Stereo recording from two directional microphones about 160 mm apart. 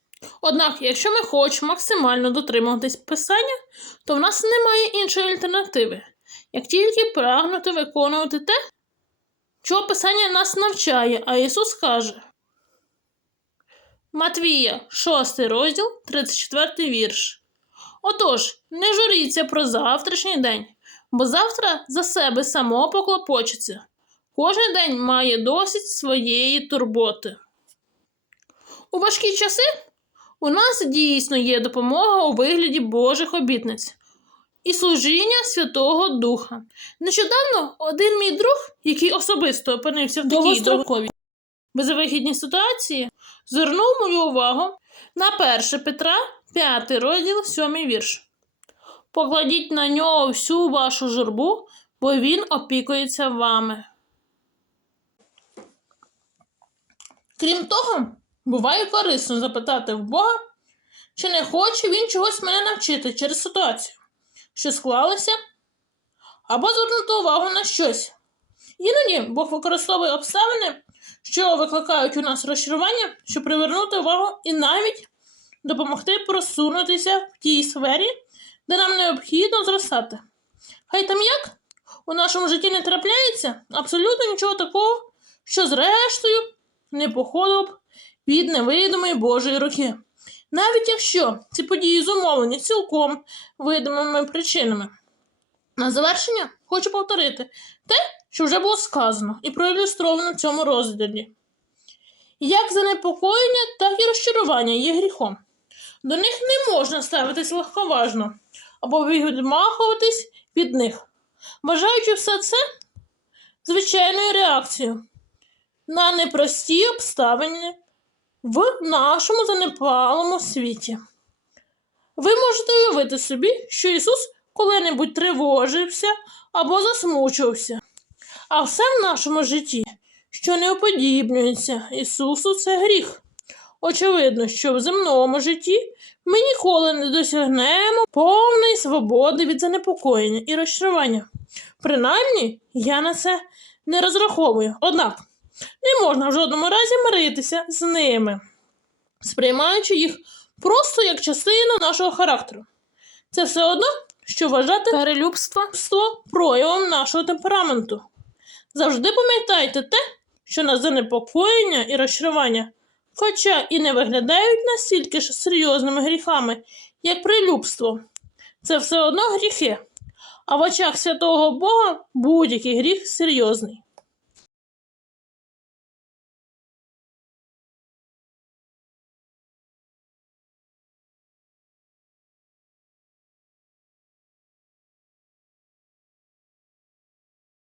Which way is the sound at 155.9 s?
35° left (ahead or behind).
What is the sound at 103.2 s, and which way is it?
A child's voice, 35° left (ahead or behind).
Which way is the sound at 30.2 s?
45° left (ahead or behind).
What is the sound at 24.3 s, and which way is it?
A woman's voice, 45° left (ahead or behind).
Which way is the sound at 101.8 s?
35° left (ahead or behind).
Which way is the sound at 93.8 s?
30° left (ahead or behind).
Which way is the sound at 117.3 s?
35° left (ahead or behind).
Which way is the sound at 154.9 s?
20° left (ahead or behind).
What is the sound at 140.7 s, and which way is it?
A woman's voice, 35° left (ahead or behind).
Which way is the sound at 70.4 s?
35° left (ahead or behind).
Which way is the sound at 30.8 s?
45° left (ahead or behind).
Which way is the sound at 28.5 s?
50° left (ahead or behind).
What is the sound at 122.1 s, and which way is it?
A woman's voice, 35° left (ahead or behind).